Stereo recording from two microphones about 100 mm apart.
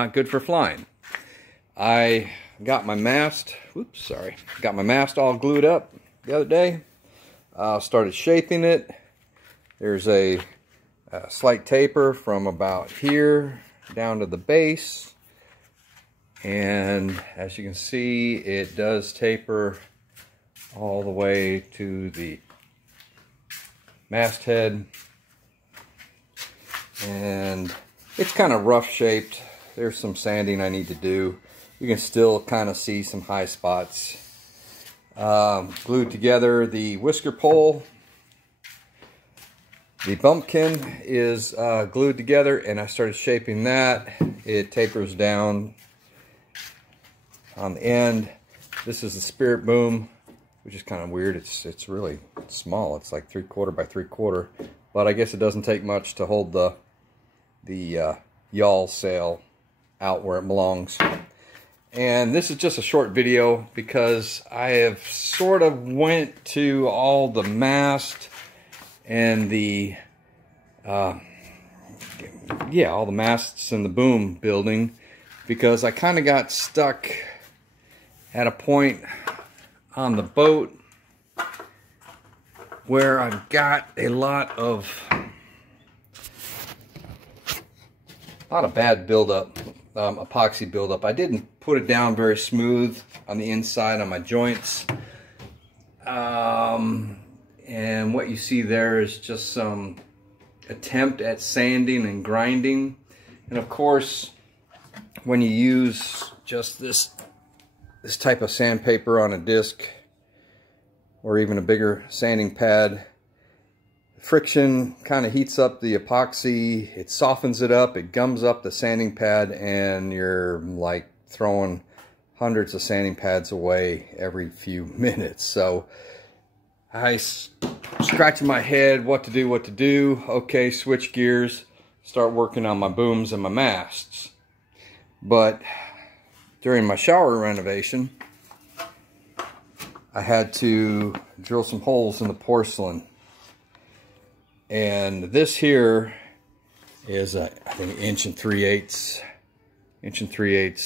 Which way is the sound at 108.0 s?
60° left (ahead or behind).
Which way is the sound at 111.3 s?
45° left (ahead or behind).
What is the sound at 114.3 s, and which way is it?
Speech, 45° left (ahead or behind).